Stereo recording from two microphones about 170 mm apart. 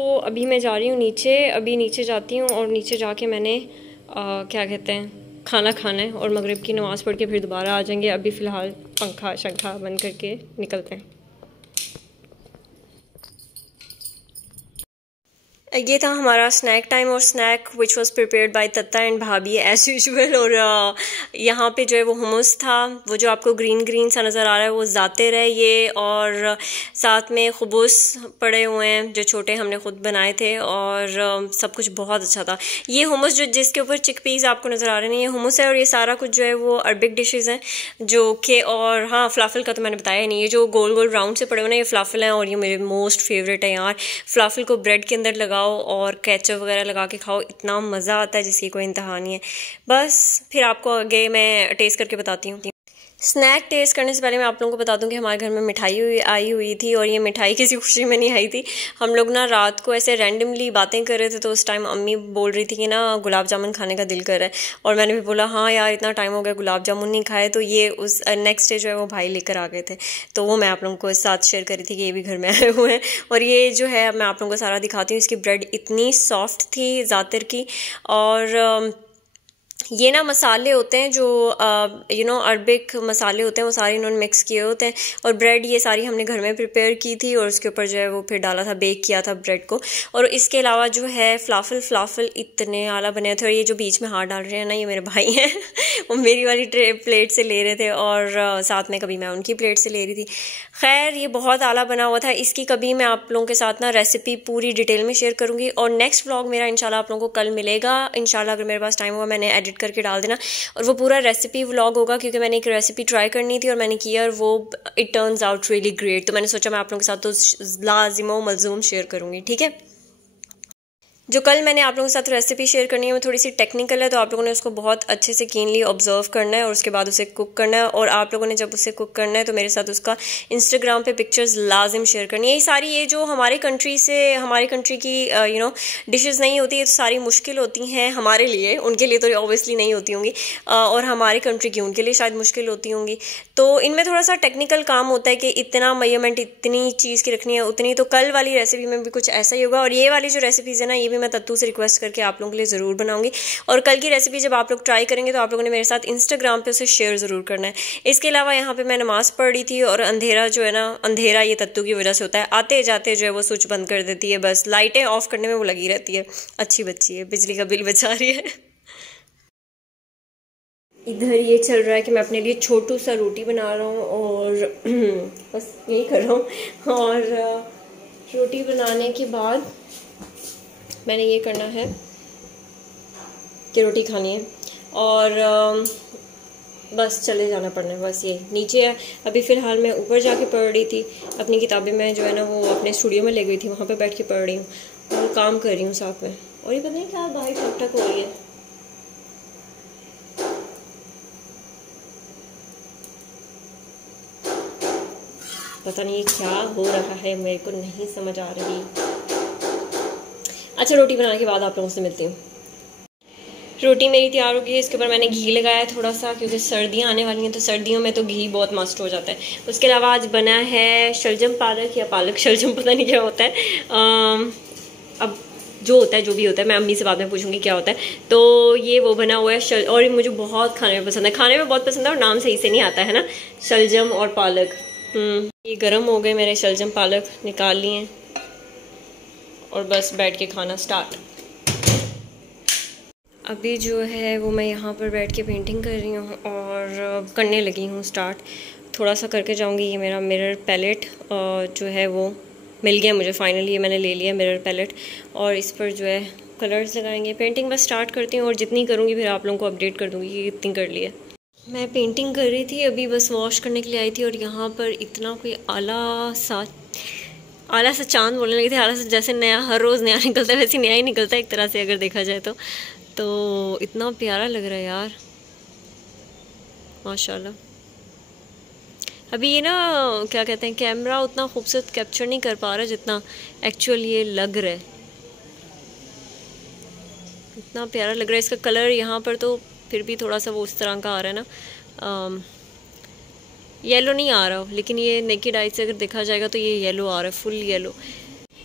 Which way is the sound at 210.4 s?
30° left (ahead or behind).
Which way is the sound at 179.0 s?
30° left (ahead or behind).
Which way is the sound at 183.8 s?
25° left (ahead or behind).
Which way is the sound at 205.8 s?
40° left (ahead or behind).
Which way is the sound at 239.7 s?
Centre (ahead or behind).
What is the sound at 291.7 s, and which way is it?
Speech, 15° right (ahead or behind).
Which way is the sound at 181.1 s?
35° left (ahead or behind).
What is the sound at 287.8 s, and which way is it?
Speech, 15° right (ahead or behind).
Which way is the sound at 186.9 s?
25° left (ahead or behind).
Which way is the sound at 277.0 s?
5° left (ahead or behind).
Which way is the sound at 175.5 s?
20° left (ahead or behind).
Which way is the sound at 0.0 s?
5° right (ahead or behind).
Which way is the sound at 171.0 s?
15° right (ahead or behind).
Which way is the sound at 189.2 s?
40° left (ahead or behind).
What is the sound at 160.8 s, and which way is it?
Speech, 5° left (ahead or behind).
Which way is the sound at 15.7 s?
20° left (ahead or behind).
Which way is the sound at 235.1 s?
Centre (ahead or behind).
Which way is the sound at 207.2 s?
35° left (ahead or behind).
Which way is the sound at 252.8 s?
10° right (ahead or behind).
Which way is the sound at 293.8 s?
5° right (ahead or behind).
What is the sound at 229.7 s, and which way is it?
Speech, 5° right (ahead or behind).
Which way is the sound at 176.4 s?
Centre (ahead or behind).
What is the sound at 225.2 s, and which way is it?
A man's voice, 20° right (ahead or behind).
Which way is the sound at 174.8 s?
Centre (ahead or behind).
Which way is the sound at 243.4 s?
Centre (ahead or behind).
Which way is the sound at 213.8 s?
Centre (ahead or behind).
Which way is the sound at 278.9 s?
5° right (ahead or behind).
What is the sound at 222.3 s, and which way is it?
A man's voice, 5° right (ahead or behind).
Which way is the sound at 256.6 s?
15° left (ahead or behind).